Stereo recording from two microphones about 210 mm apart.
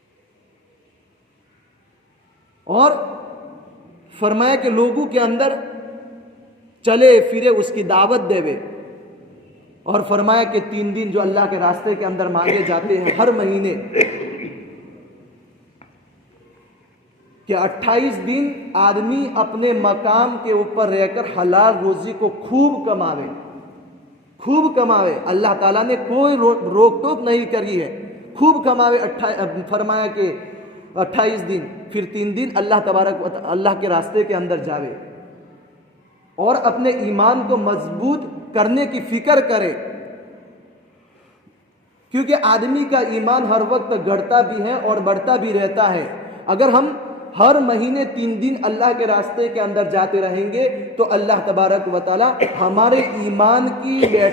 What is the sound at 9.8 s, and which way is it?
A man's voice, 25° right (ahead or behind).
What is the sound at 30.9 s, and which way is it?
A man's voice, 25° right (ahead or behind).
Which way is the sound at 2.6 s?
25° right (ahead or behind).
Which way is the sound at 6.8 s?
25° right (ahead or behind).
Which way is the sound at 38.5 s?
25° right (ahead or behind).